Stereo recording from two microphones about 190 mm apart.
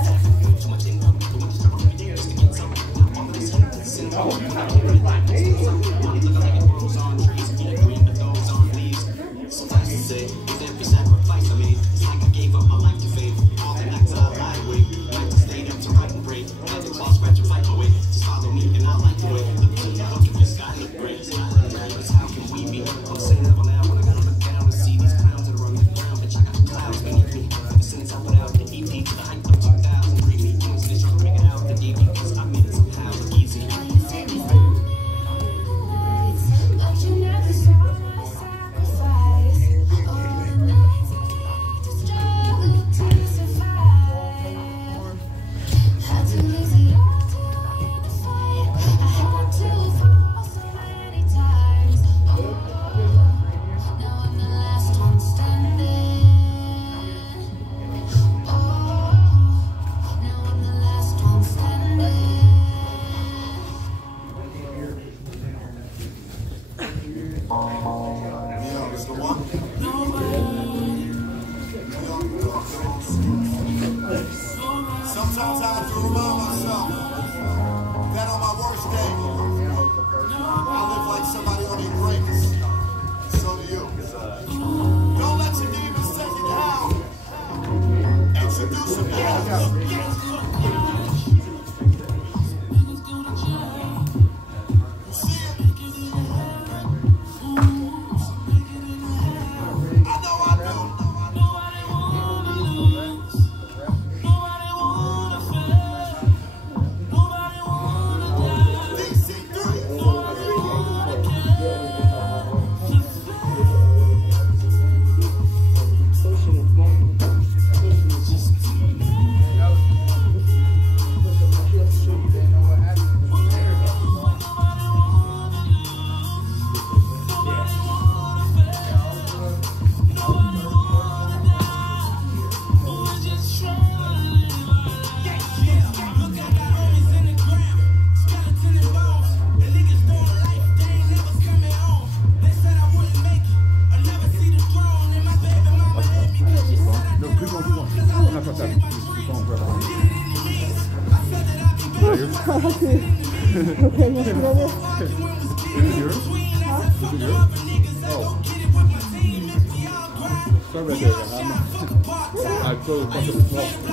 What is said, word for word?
Sometimes I have to remind myself that on my worst day, I live like somebody on their greatest. So do you. Don't let your demons take you down. Introduce them now. Okay, what's it over? Is it yours? Huh? Is it yours? Oh. Sorry about that. I closed a bunch of the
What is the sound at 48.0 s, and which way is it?
Music, 35° left (ahead or behind).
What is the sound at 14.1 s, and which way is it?
Music, 35° left (ahead or behind).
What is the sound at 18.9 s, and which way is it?
Music, 35° left (ahead or behind).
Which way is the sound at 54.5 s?
35° left (ahead or behind).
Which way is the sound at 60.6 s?
35° left (ahead or behind).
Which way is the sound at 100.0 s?
35° left (ahead or behind).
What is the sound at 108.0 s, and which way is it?
Music, 35° left (ahead or behind).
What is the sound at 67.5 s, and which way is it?
Music, 35° left (ahead or behind).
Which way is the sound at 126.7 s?
35° left (ahead or behind).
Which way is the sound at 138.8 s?
35° left (ahead or behind).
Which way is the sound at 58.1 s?
35° left (ahead or behind).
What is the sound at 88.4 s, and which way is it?
Music, 35° left (ahead or behind).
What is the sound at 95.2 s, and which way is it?
Music, 35° left (ahead or behind).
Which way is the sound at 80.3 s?
35° left (ahead or behind).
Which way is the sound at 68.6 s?
35° left (ahead or behind).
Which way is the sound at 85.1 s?
35° left (ahead or behind).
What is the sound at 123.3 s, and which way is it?
Music, 35° left (ahead or behind).